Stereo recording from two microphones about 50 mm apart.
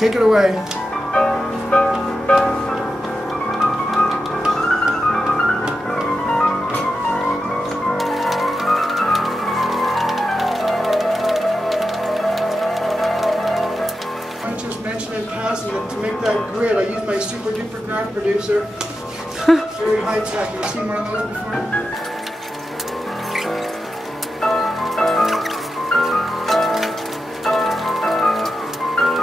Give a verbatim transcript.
Take it away. I just mentioned in passing that to make that grid, I use my super duper graph producer. Very high tech. Have you seen one of those before?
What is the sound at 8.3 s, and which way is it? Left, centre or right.
Music, centre.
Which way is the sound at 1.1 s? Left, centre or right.
Centre.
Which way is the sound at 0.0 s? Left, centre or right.
Centre.